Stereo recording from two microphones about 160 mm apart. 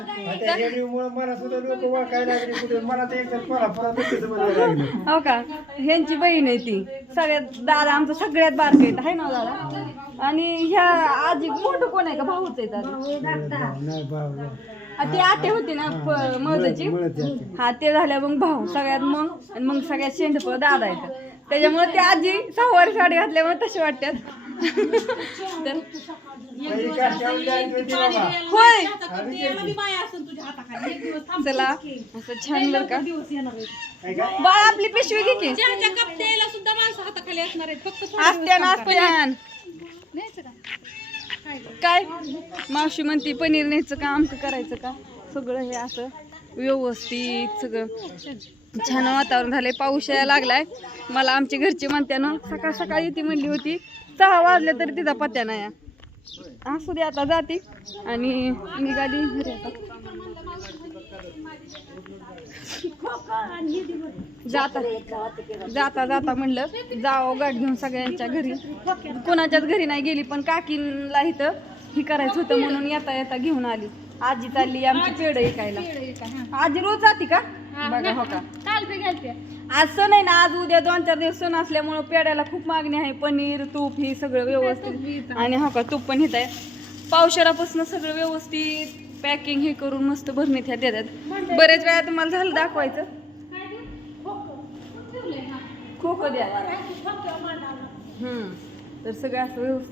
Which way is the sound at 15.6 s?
5° right (ahead or behind).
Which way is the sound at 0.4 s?
Centre (ahead or behind).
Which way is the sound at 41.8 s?
Centre (ahead or behind).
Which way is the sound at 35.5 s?
55° right (ahead or behind).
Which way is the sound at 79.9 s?
15° right (ahead or behind).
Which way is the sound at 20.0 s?
5° right (ahead or behind).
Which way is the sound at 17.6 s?
15° right (ahead or behind).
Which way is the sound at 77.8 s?
10° left (ahead or behind).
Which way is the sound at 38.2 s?
5° right (ahead or behind).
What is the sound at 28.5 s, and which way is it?
Speech, centre (ahead or behind).